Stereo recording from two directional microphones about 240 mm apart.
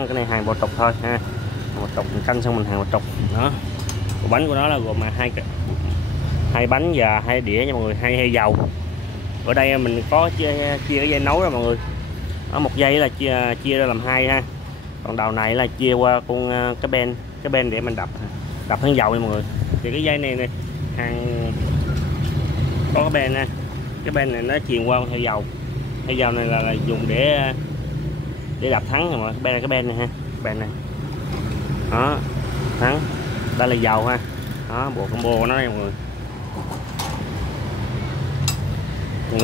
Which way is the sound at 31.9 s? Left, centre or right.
Centre.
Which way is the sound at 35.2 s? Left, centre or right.
Left.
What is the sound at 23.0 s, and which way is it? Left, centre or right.
Speech, left.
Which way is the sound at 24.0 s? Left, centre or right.
Left.